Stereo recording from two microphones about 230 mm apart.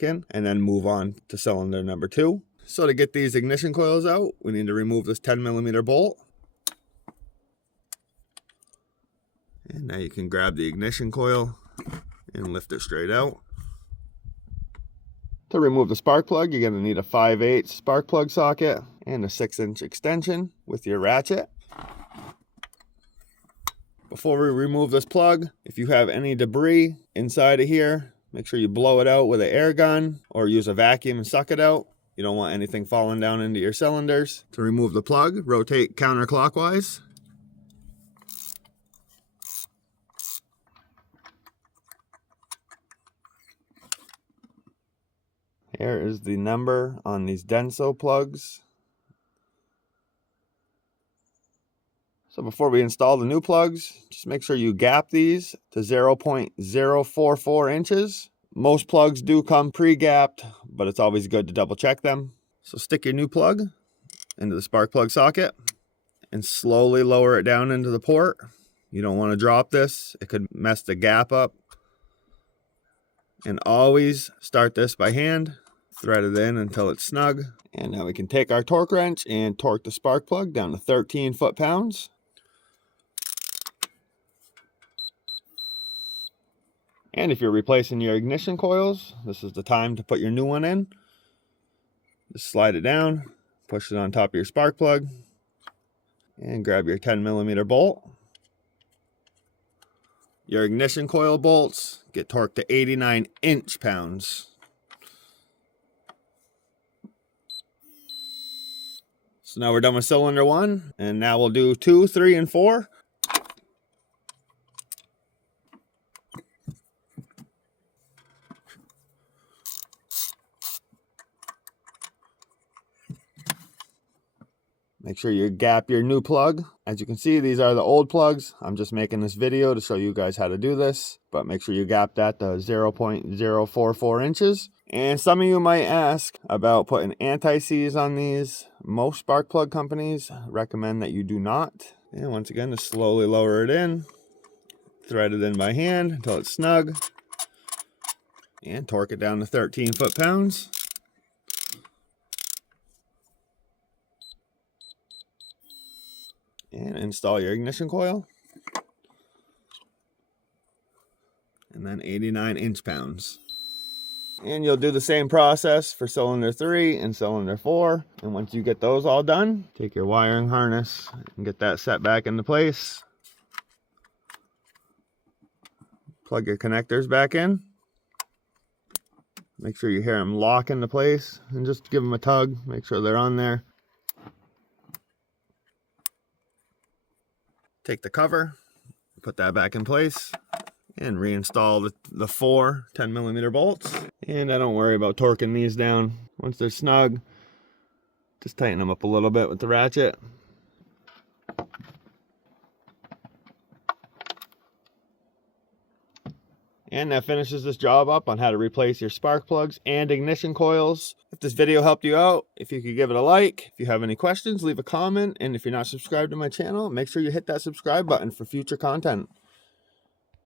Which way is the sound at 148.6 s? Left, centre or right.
Left.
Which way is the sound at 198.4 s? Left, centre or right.
Right.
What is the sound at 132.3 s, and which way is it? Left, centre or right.
Speech, centre.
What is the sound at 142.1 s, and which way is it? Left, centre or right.
Speech, left.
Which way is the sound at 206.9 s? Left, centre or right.
Left.